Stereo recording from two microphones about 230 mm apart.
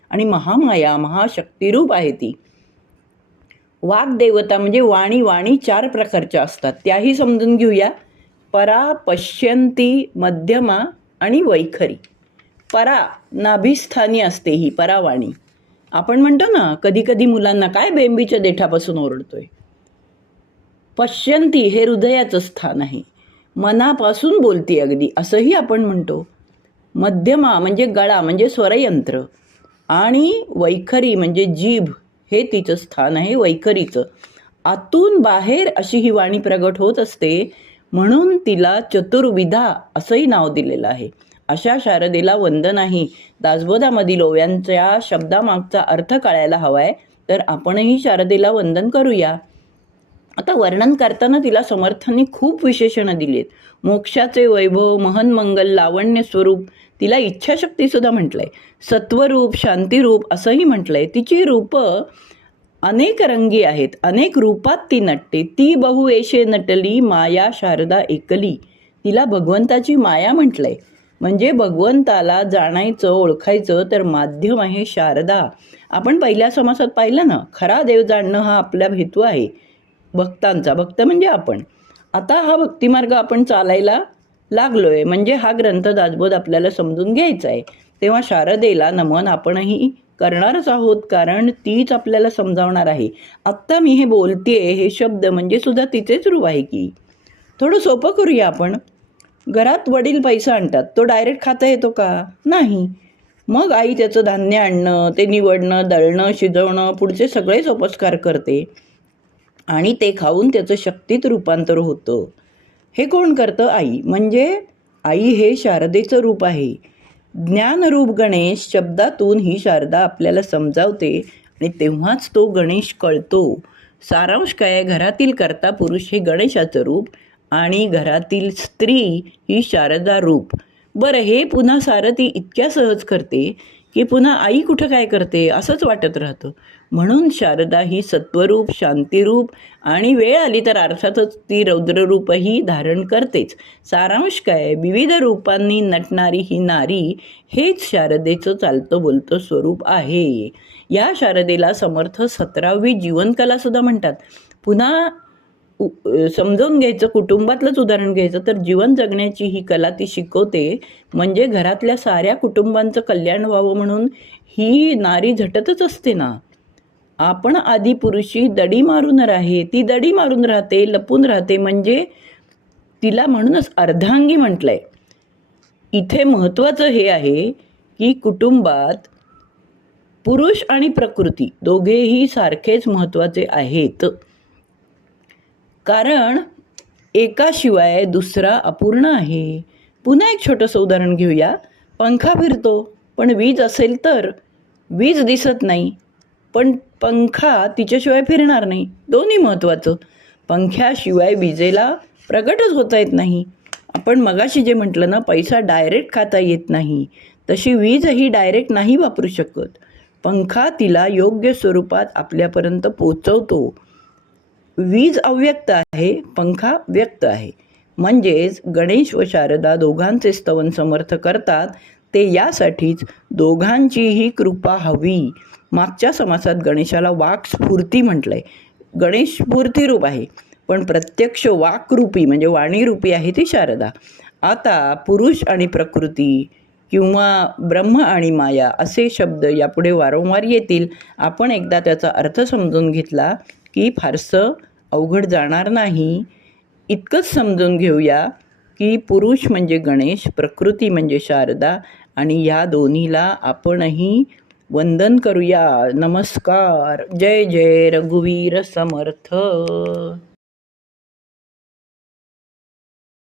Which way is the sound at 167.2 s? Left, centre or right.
Left.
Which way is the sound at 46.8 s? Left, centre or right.
Left.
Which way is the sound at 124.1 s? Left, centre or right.
Left.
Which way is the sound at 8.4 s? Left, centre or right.
Left.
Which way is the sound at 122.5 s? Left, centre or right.
Left.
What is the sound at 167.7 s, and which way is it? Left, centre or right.
A woman's voice, left.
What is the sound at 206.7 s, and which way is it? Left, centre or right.
Speech, left.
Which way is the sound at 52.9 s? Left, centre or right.
Left.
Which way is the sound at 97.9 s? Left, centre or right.
Left.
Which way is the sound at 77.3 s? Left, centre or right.
Left.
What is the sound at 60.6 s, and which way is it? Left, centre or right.
Speech, left.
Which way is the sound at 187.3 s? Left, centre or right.
Left.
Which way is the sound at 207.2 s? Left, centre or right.
Left.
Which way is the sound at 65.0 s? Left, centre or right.
Left.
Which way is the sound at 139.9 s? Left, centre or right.
Left.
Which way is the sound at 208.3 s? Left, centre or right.
Left.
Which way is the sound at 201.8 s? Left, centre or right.
Left.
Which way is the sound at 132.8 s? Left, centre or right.
Left.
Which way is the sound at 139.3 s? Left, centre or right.
Left.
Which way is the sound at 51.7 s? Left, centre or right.
Left.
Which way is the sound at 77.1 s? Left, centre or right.
Left.